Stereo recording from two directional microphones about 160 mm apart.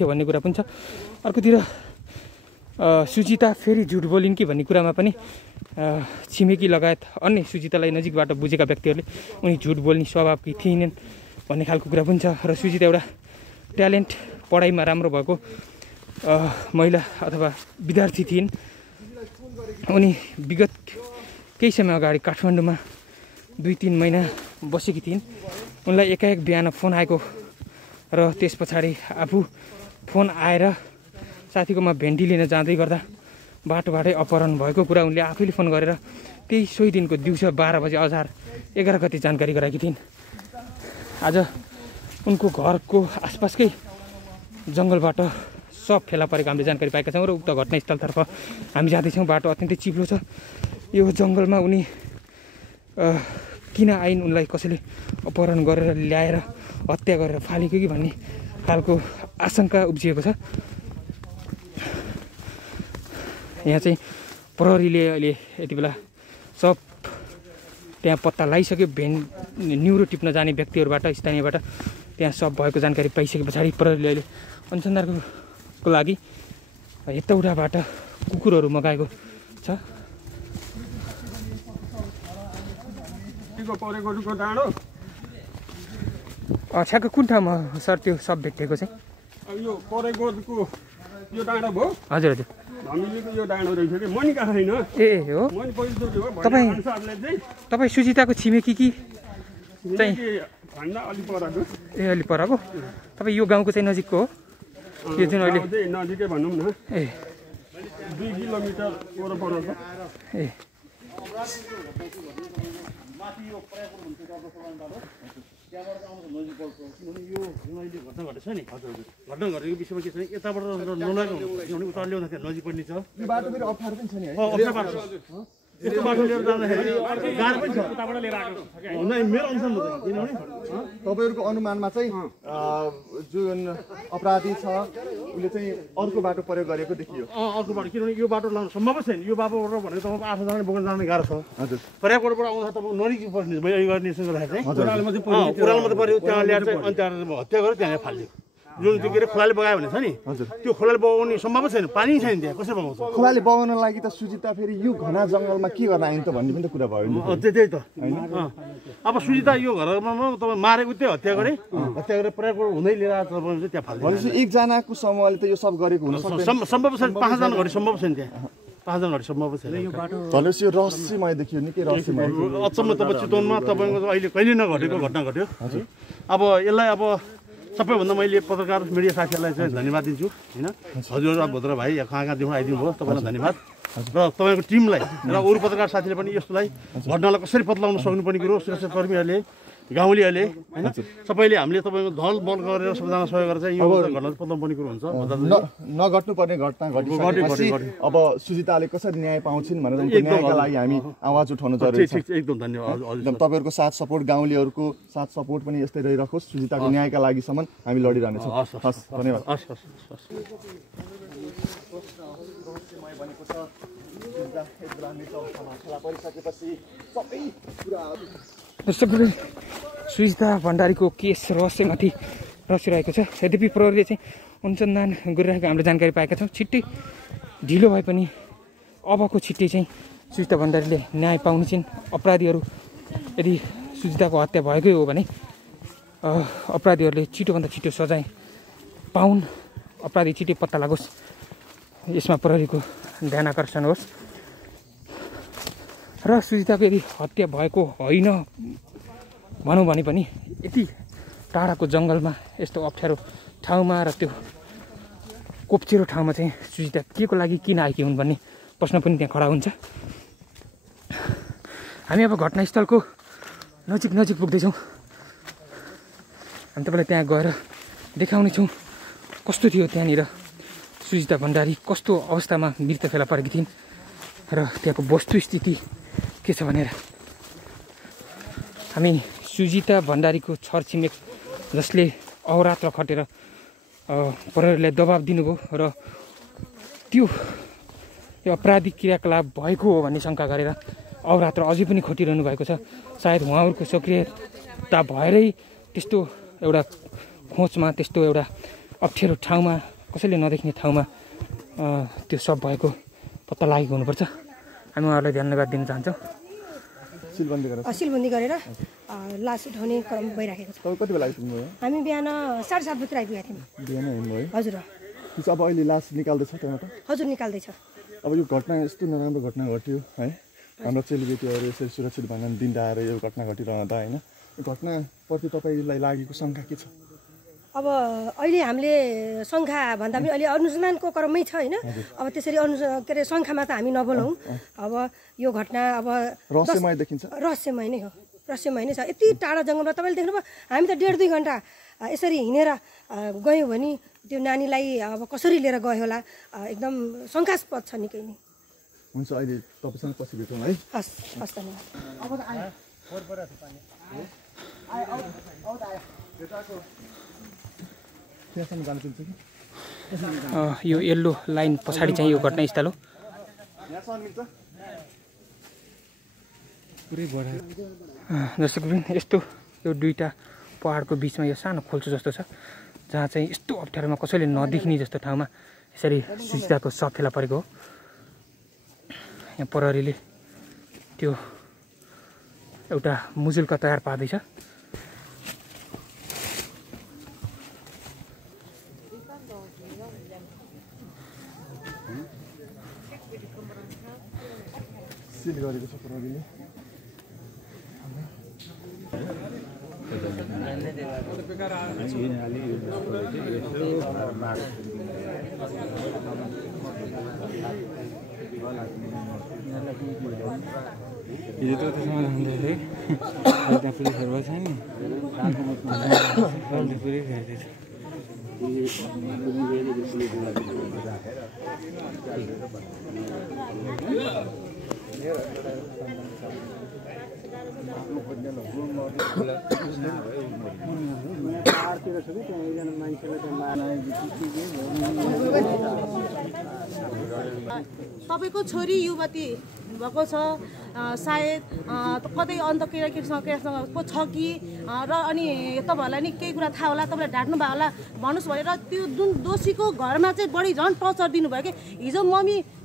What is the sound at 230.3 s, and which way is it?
Speech, 20° left (ahead or behind).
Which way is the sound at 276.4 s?
10° left (ahead or behind).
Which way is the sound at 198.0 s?
50° right (ahead or behind).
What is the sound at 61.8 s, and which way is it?
Clip-clop, 50° left (ahead or behind).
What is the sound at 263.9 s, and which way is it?
Speech, 20° right (ahead or behind).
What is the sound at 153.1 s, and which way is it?
A man's voice, 25° right (ahead or behind).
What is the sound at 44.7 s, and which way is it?
Speech, 40° left (ahead or behind).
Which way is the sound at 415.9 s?
30° left (ahead or behind).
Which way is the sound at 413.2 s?
35° left (ahead or behind).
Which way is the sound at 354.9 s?
20° right (ahead or behind).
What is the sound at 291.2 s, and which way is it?
Speech, 40° left (ahead or behind).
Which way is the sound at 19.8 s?
55° left (ahead or behind).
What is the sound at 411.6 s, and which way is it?
A man's voice, 50° right (ahead or behind).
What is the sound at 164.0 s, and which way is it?
A man's voice, 40° right (ahead or behind).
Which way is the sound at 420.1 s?
50° right (ahead or behind).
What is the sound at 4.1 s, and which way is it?
Speech, 35° left (ahead or behind).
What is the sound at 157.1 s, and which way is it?
A man's voice, 10° right (ahead or behind).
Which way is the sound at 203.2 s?
40° right (ahead or behind).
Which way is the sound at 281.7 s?
55° left (ahead or behind).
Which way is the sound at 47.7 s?
55° left (ahead or behind).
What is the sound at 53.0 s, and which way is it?
Speech, 55° left (ahead or behind).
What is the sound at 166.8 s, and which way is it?
Speech, centre (ahead or behind).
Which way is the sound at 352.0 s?
5° left (ahead or behind).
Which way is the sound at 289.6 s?
20° left (ahead or behind).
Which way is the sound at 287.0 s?
50° left (ahead or behind).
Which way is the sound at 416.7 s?
50° right (ahead or behind).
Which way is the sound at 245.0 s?
25° left (ahead or behind).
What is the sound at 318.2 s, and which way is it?
Speech, 60° left (ahead or behind).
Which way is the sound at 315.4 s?
55° left (ahead or behind).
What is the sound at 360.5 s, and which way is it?
Speech, centre (ahead or behind).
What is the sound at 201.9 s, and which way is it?
Speech, 5° right (ahead or behind).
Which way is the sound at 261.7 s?
10° left (ahead or behind).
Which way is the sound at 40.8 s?
25° left (ahead or behind).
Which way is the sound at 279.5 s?
45° left (ahead or behind).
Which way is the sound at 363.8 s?
Centre (ahead or behind).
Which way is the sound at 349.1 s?
75° left (ahead or behind).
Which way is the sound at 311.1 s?
60° left (ahead or behind).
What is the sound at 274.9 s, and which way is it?
Speech, 10° right (ahead or behind).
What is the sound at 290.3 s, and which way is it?
Speech, 30° left (ahead or behind).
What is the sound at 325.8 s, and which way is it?
Speech, 75° left (ahead or behind).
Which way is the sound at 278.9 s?
25° left (ahead or behind).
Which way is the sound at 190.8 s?
5° right (ahead or behind).